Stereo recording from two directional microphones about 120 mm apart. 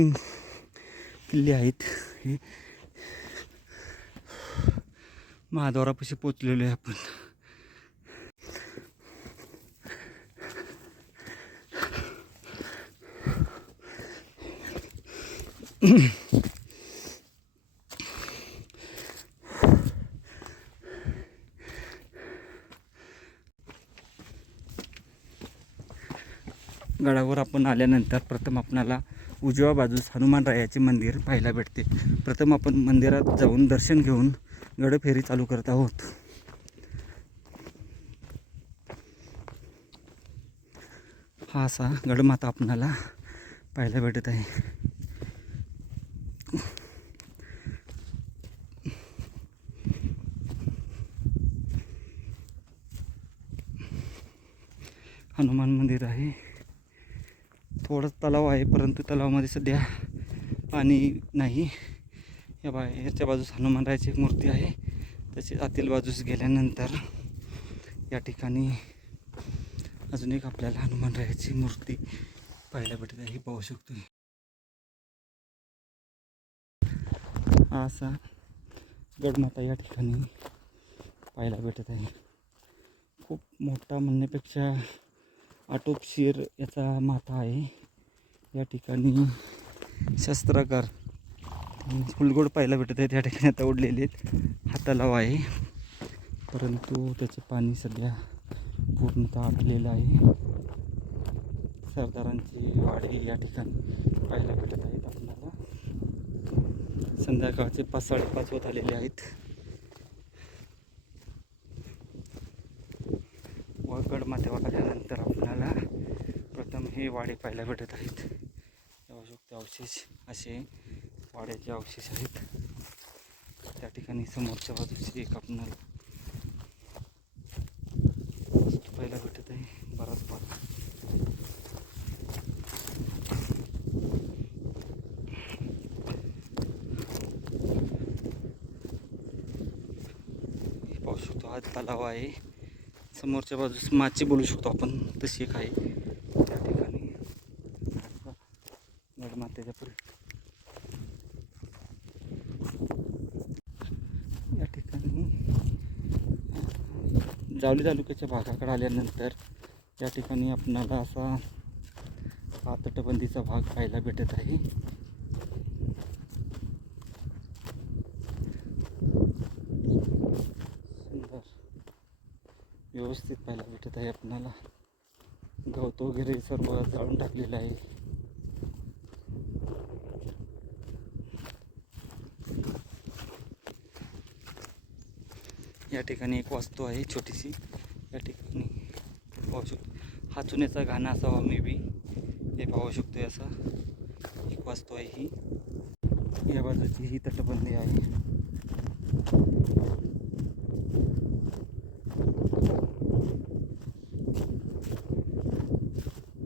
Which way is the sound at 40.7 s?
25° left (ahead or behind).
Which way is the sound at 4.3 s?
Centre (ahead or behind).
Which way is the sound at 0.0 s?
25° left (ahead or behind).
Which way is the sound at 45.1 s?
25° left (ahead or behind).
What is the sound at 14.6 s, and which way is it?
Dog, 60° left (ahead or behind).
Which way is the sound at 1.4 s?
40° left (ahead or behind).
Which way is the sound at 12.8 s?
10° left (ahead or behind).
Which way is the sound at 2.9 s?
25° left (ahead or behind).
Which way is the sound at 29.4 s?
20° left (ahead or behind).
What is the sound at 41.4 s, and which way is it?
Speech, 40° left (ahead or behind).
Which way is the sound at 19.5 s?
20° left (ahead or behind).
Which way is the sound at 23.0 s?
Centre (ahead or behind).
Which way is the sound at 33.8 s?
20° left (ahead or behind).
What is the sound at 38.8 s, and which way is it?
Walk, 25° left (ahead or behind).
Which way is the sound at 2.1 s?
10° left (ahead or behind).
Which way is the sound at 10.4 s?
30° left (ahead or behind).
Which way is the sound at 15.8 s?
45° left (ahead or behind).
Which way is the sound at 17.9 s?
40° left (ahead or behind).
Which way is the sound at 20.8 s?
5° left (ahead or behind).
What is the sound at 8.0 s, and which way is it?
Wheeze, 15° left (ahead or behind).